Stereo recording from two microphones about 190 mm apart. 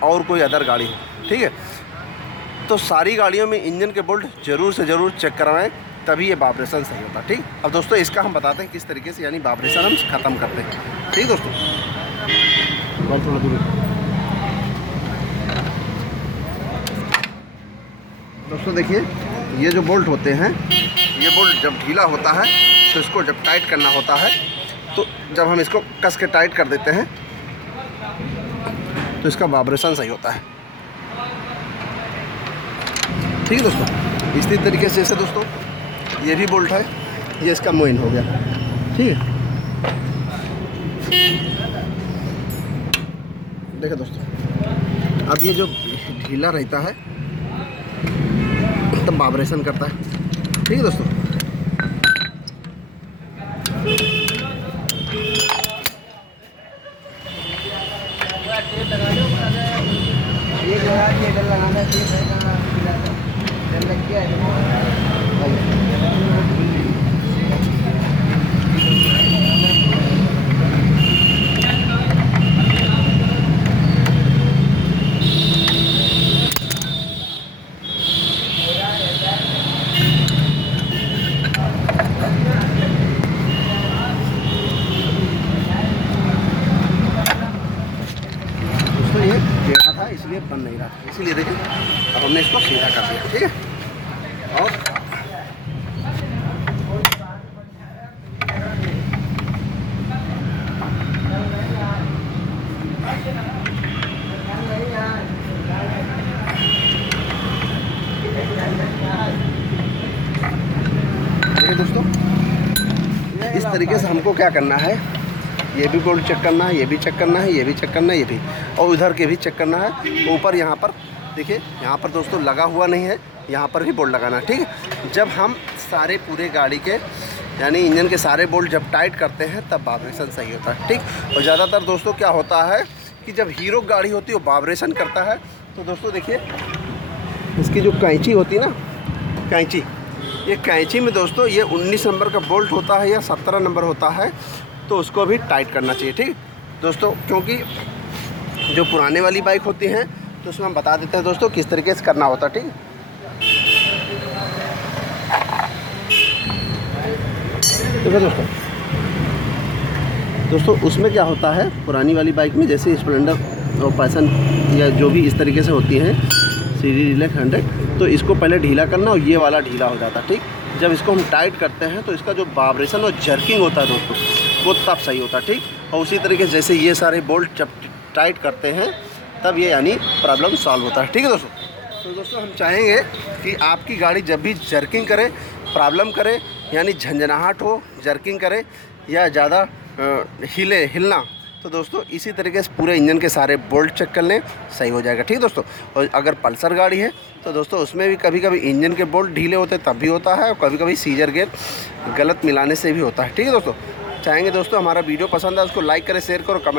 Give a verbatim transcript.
और कोई अदर गाड़ी है, ठीक है। तो सारी गाड़ियों में इंजन के बोल्ट ज़रूर से ज़रूर चेक करवाएं, तभी ये वाइब्रेशन सही होता है, ठीक। अब दोस्तों इसका हम बताते हैं किस तरीके से यानी वाइब्रेशन हम ख़त्म करते हैं, ठीक दोस्तों। थोड़ा दूर दोस्तों देखिए, ये जो बोल्ट होते हैं, ये बोल्ट जब ढीला होता है तो इसको जब टाइट करना होता है, तो जब हम इसको कस के टाइट कर देते हैं तो इसका वाइब्रेशन सही होता है, ठीक है दोस्तों। इसी तरीके से जैसे दोस्तों ये भी बोल्ट है, ये इसका मोइन हो गया, ठीक है। देखो दोस्तों, अब ये जो ढीला रहता है तब वाइब्रेशन करता है, ठीक है दोस्तों। इसलिए बन नहीं रहा, इसीलिए देखिए अब हमने इसको सीधा कर दिया, ठीक है। और देखिए दोस्तों, इस तरीके से हमको क्या करना है, ये भी बोल्ट चेक करना है, ये भी चेक करना है, ये भी चेक करना है, ये भी, और उधर के भी चेक करना है। ऊपर यहाँ पर देखिए, यहाँ पर दोस्तों लगा हुआ नहीं है, यहाँ पर भी बोल्ट लगाना है, ठीक है। जब हम सारे पूरे गाड़ी के यानी इंजन के सारे बोल्ट जब टाइट करते हैं तब वाइब्रेशन सही होता है, ठीक। और ज़्यादातर दोस्तों क्या होता है कि जब हीरो गाड़ी होती है वो वाइब्रेशन करता है, तो दोस्तों देखिए इसकी जो कैंची होती है ना, कैंची, ये कैंची में दोस्तों ये उन्नीस नंबर का बोल्ट होता है या सत्रह नंबर होता है, तो उसको भी टाइट करना चाहिए, ठीक दोस्तों। क्योंकि जो पुराने वाली बाइक होती हैं तो उसमें हम बता देते हैं दोस्तों किस तरीके से करना होता है, ठीक। देखो दोस्तों दोस्तों उसमें क्या होता है, पुरानी वाली बाइक में जैसे स्प्लेंडर और पैसन या जो भी इस तरीके से होती हैं सीरीज डिलक्स हंड्रेड, तो इसको पहले ढीला करना और ये वाला ढीला हो जाता है, ठीक। जब इसको हम टाइट करते हैं तो इसका जो वाइब्रेशन और जर्किंग होता है दोस्तों वो तब सही होता है, ठीक। और उसी तरीके से जैसे ये सारे बोल्ट जब टाइट करते हैं तब ये यानी प्रॉब्लम सॉल्व होता है, ठीक है दोस्तों। तो दोस्तों हम चाहेंगे कि आपकी गाड़ी जब भी जर्किंग करे, प्रॉब्लम करे, यानी झंझनाहट हो, जर्किंग करे या ज़्यादा हिले हिलना, तो दोस्तों इसी तरीके से पूरे इंजन के सारे बोल्ट चेक कर लें, सही हो जाएगा, ठीक दोस्तों। और अगर पल्सर गाड़ी है तो दोस्तों उसमें भी कभी कभी इंजन के बोल्ट ढीले होते तब भी होता है, और कभी कभी सीजर गेयर गलत मिलाने से भी होता है, ठीक है दोस्तों। चाहेंगे दोस्तों हमारा वीडियो पसंद है उसको लाइक करें, शेयर करो, कमेंट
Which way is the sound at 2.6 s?
60° left (ahead or behind).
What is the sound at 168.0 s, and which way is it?
Speech, 35° left (ahead or behind).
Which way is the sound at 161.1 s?
25° left (ahead or behind).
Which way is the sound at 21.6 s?
70° left (ahead or behind).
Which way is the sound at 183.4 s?
55° left (ahead or behind).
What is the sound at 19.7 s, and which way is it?
Speech, 65° left (ahead or behind).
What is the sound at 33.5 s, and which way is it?
Speech, 60° left (ahead or behind).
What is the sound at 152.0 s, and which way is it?
Speech, 5° left (ahead or behind).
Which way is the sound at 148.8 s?
50° left (ahead or behind).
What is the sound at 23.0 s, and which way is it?
Speech, 65° left (ahead or behind).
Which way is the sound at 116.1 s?
45° left (ahead or behind).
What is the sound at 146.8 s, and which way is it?
Speech, 65° left (ahead or behind).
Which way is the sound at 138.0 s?
35° left (ahead or behind).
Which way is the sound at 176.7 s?
50° left (ahead or behind).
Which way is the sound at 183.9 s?
50° left (ahead or behind).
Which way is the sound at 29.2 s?
65° left (ahead or behind).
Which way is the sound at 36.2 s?
60° left (ahead or behind).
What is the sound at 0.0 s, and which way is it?
Speech, 60° left (ahead or behind).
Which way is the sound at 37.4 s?
45° left (ahead or behind).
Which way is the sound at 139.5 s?
45° left (ahead or behind).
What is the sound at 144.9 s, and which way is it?
Speech, 35° left (ahead or behind).